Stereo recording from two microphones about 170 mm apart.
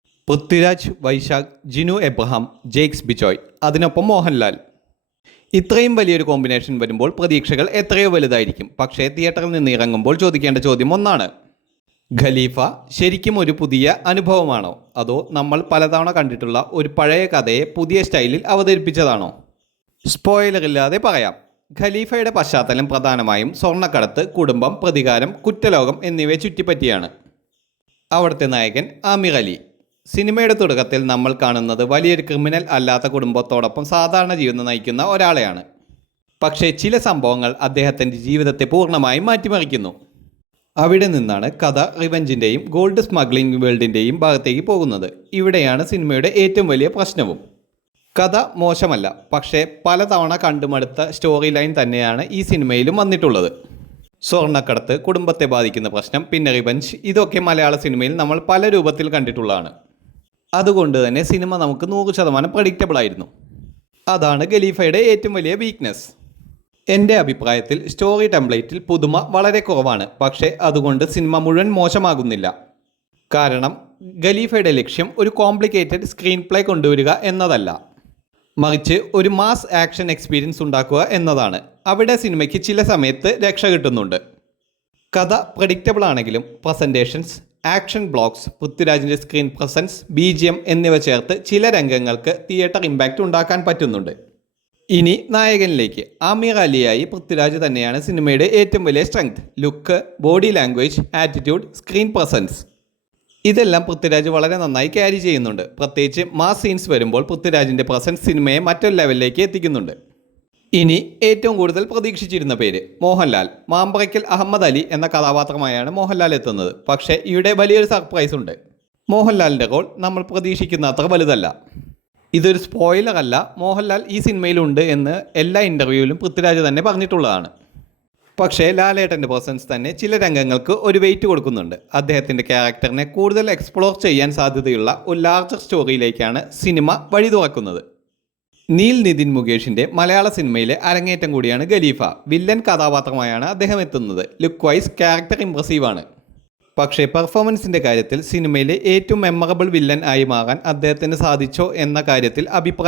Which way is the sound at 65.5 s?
40° right (ahead or behind).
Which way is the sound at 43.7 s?
40° right (ahead or behind).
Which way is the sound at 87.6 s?
40° right (ahead or behind).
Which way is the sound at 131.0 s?
40° right (ahead or behind).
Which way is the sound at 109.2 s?
40° right (ahead or behind).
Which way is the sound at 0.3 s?
40° right (ahead or behind).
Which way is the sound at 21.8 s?
40° right (ahead or behind).